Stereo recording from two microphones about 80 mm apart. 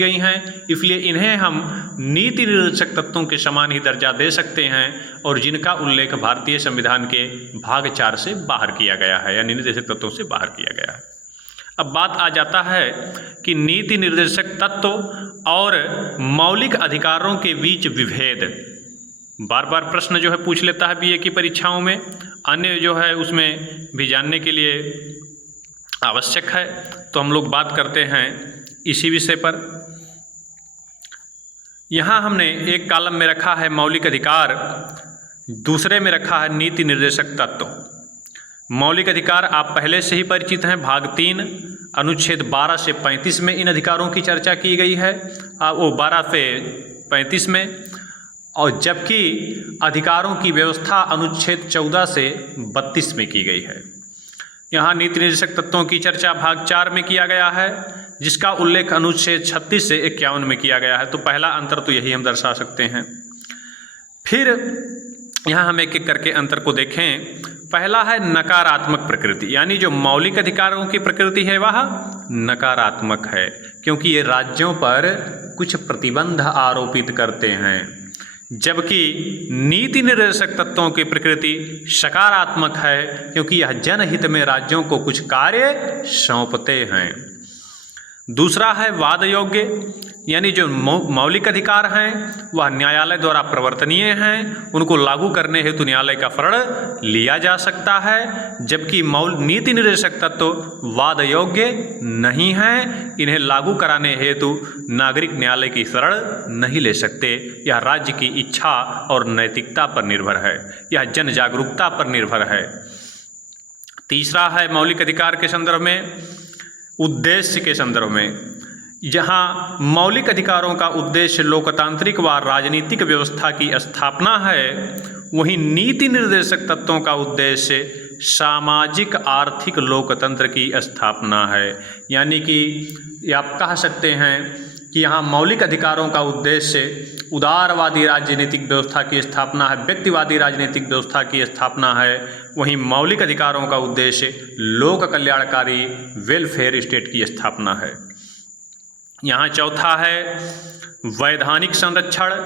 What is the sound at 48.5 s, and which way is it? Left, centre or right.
A man's voice, left.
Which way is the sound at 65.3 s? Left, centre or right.
Centre.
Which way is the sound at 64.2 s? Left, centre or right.
Left.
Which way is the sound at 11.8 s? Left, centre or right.
Left.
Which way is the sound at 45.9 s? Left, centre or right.
Left.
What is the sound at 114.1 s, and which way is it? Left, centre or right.
A man's voice, left.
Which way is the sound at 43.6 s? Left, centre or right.
Left.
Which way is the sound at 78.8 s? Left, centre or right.
Left.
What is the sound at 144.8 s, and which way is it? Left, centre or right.
A man's voice, left.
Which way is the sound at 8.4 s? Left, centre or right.
Left.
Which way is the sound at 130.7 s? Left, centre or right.
Left.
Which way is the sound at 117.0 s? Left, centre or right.
Left.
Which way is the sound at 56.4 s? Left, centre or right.
Left.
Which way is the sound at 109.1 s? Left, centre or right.
Left.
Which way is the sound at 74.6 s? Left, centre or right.
Left.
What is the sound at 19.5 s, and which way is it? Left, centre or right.
A man's voice, left.